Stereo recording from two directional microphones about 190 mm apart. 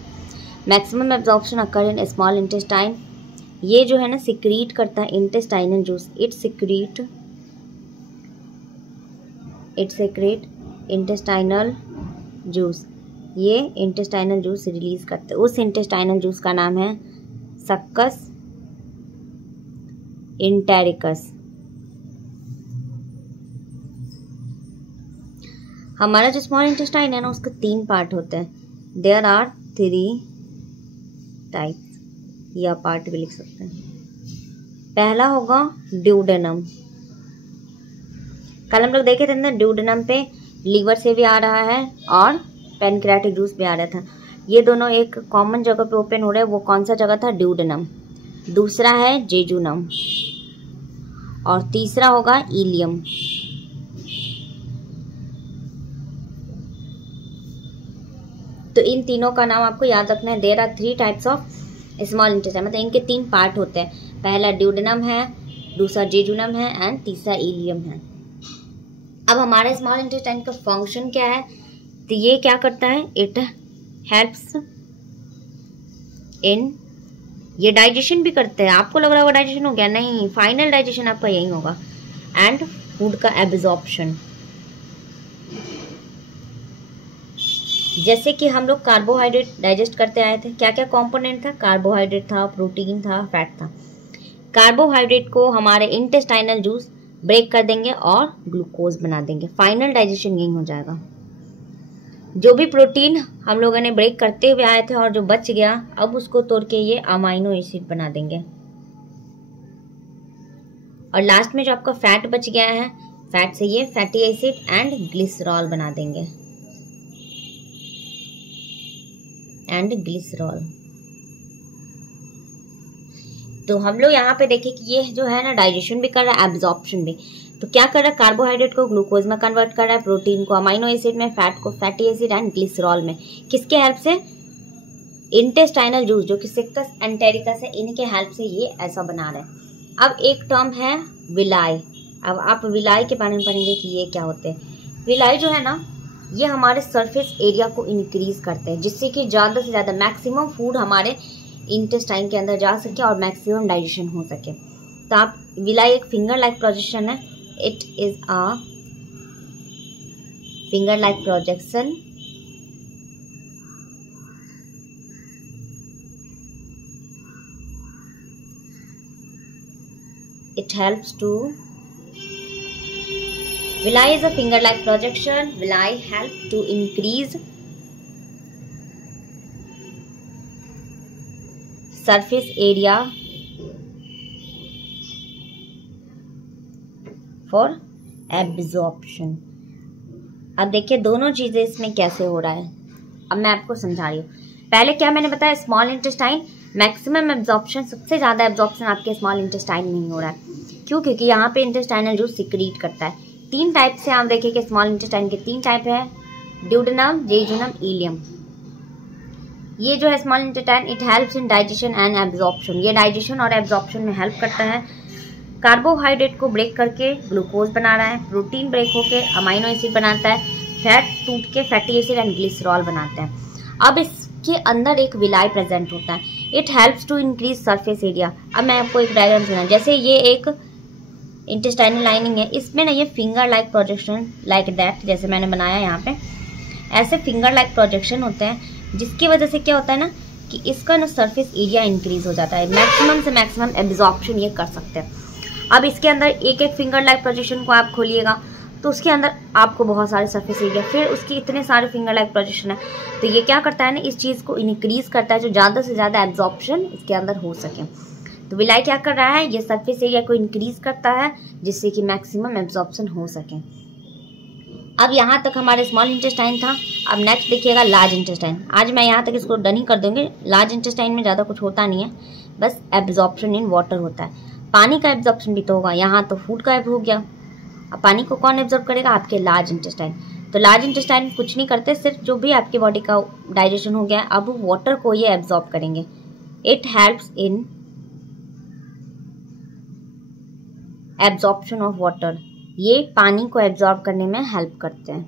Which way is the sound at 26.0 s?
25° right (ahead or behind).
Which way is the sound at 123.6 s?
55° right (ahead or behind).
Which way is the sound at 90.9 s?
40° right (ahead or behind).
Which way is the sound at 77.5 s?
45° right (ahead or behind).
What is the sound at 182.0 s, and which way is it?
A woman's voice, 30° right (ahead or behind).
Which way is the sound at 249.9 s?
10° right (ahead or behind).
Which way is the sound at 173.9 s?
30° right (ahead or behind).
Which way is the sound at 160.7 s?
25° right (ahead or behind).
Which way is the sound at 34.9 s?
25° right (ahead or behind).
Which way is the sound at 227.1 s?
15° right (ahead or behind).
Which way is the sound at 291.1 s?
25° right (ahead or behind).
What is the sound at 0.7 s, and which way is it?
A woman's voice, 25° right (ahead or behind).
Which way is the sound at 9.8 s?
25° right (ahead or behind).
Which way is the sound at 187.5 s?
35° right (ahead or behind).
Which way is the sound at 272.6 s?
25° right (ahead or behind).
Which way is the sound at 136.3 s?
25° right (ahead or behind).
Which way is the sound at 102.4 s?
40° right (ahead or behind).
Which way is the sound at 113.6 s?
45° right (ahead or behind).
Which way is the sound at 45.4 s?
20° right (ahead or behind).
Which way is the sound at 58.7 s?
25° right (ahead or behind).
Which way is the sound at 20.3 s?
25° right (ahead or behind).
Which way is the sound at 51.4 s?
25° right (ahead or behind).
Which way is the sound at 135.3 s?
30° right (ahead or behind).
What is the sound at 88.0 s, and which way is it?
A woman's voice, 40° right (ahead or behind).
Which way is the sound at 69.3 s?
35° right (ahead or behind).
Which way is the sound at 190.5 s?
35° right (ahead or behind).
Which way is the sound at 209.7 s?
15° right (ahead or behind).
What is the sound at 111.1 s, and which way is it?
A woman's voice, 45° right (ahead or behind).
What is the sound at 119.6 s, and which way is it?
A woman's voice, 40° right (ahead or behind).